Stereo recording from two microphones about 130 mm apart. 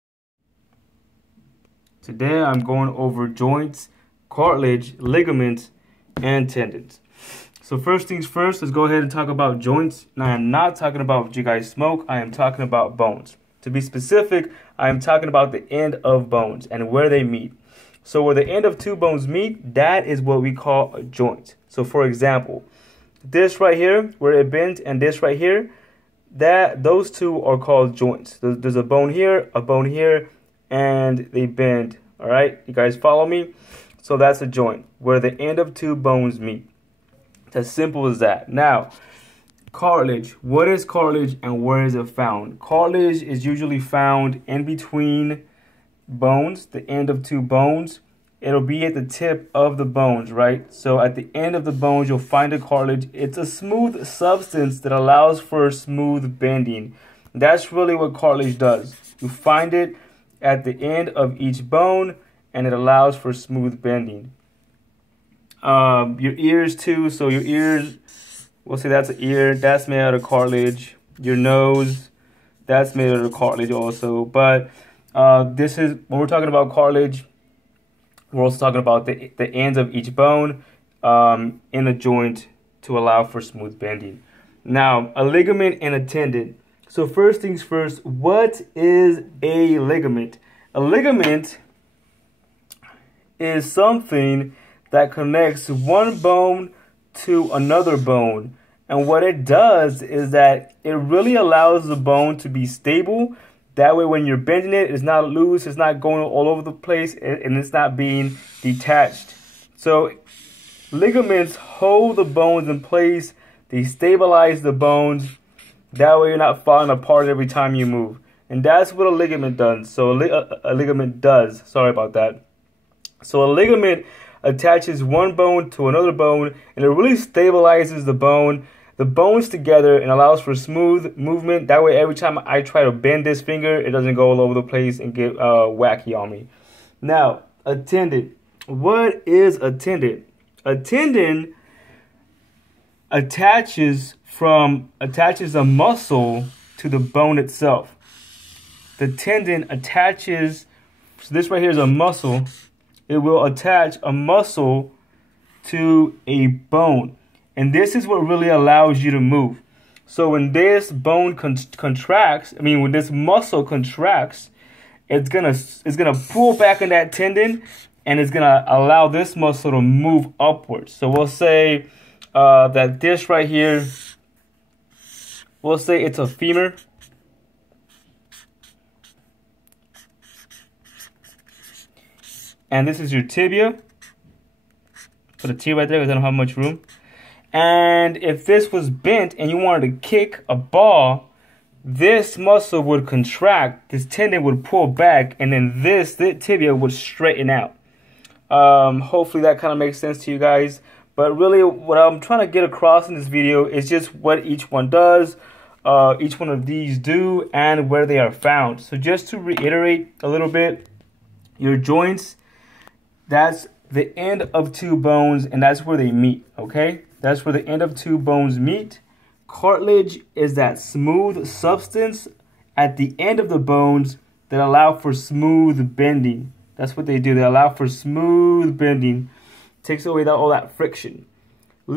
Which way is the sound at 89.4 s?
Centre (ahead or behind).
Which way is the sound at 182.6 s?
10° left (ahead or behind).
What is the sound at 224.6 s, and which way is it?
Speech, 5° left (ahead or behind).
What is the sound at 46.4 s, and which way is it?
Speech, 5° left (ahead or behind).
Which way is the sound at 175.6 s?
10° left (ahead or behind).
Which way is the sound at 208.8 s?
10° left (ahead or behind).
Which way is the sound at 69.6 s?
Centre (ahead or behind).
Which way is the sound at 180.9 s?
15° left (ahead or behind).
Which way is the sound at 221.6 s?
10° left (ahead or behind).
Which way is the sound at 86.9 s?
20° right (ahead or behind).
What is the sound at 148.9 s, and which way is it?
A man's voice, 5° left (ahead or behind).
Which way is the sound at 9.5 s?
10° right (ahead or behind).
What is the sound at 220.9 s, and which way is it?
Speech, 5° right (ahead or behind).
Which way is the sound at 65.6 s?
Centre (ahead or behind).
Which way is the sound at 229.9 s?
40° left (ahead or behind).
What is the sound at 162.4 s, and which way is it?
Speech, 10° left (ahead or behind).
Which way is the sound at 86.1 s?
10° right (ahead or behind).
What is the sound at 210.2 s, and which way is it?
Speech, 20° right (ahead or behind).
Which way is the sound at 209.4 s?
5° left (ahead or behind).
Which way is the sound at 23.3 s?
5° left (ahead or behind).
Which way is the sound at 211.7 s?
Centre (ahead or behind).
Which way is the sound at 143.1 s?
5° left (ahead or behind).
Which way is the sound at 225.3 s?
15° left (ahead or behind).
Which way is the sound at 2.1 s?
Centre (ahead or behind).